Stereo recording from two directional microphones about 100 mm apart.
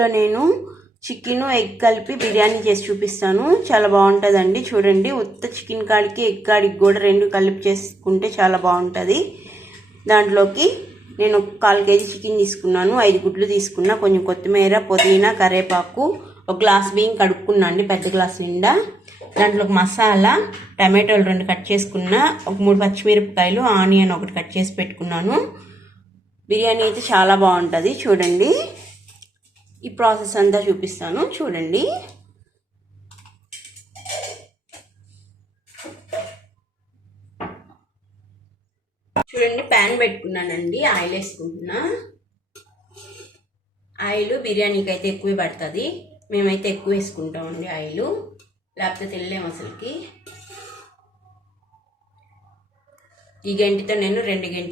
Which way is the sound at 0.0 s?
30° right (ahead or behind).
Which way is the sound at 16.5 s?
15° right (ahead or behind).